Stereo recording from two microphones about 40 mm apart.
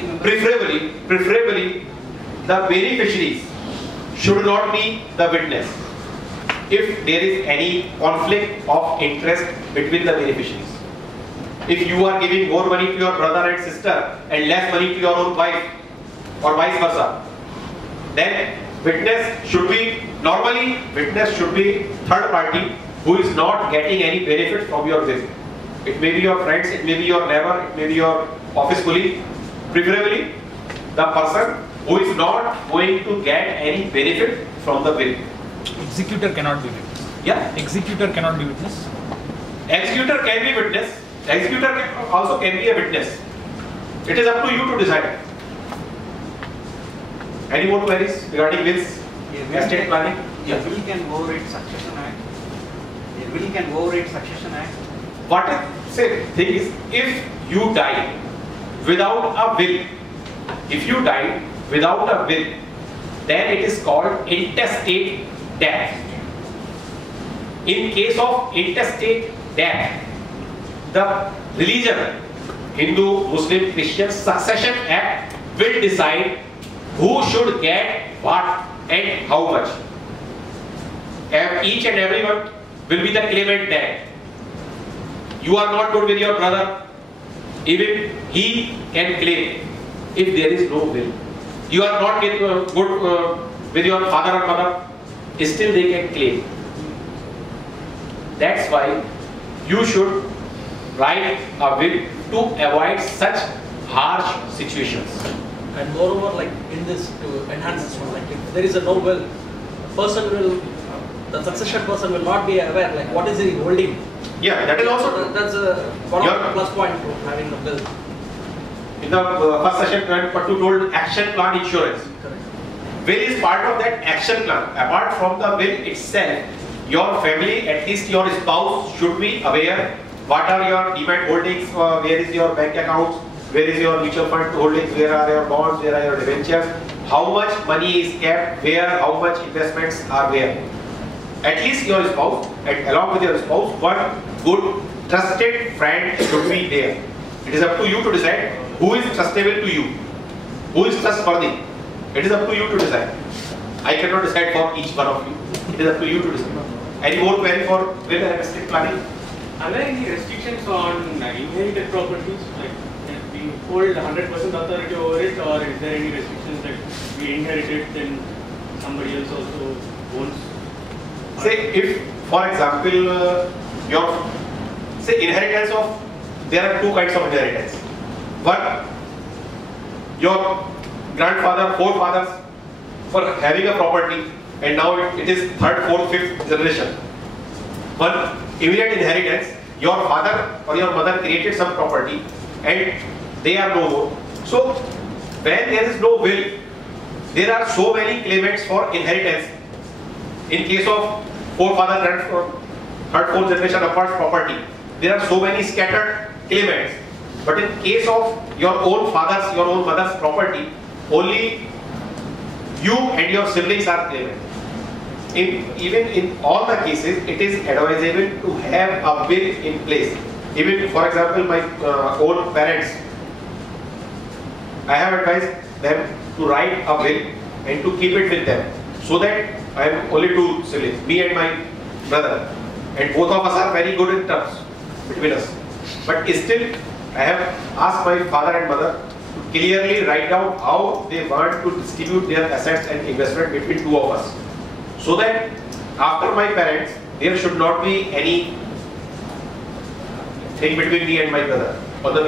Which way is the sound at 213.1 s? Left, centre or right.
Centre.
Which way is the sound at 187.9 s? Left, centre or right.
Centre.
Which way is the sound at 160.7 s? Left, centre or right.
Centre.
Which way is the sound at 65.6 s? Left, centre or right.
Centre.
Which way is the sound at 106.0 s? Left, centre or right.
Centre.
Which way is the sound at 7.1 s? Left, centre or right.
Centre.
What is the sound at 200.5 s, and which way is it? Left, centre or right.
A man's voice, centre.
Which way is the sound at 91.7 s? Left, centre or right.
Centre.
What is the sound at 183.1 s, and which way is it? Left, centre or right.
A man's voice, centre.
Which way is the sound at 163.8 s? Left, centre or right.
Centre.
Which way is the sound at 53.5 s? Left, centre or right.
Centre.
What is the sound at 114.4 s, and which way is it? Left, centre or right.
A man's voice, centre.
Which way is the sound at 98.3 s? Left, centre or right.
Centre.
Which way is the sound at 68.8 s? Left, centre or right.
Centre.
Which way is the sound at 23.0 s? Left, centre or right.
Centre.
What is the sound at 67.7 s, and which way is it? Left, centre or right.
Speech, centre.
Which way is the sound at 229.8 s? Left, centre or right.
Centre.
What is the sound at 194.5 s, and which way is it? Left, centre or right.
A man's voice, centre.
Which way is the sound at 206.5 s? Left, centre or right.
Centre.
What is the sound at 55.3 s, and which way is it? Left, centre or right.
Speech, centre.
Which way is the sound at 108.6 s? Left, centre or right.
Centre.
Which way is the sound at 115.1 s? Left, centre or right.
Centre.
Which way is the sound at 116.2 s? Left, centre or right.
Centre.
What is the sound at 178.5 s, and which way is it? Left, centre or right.
A man's voice, centre.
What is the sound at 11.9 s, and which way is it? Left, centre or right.
A man's voice, centre.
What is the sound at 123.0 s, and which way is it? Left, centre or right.
A man's voice, centre.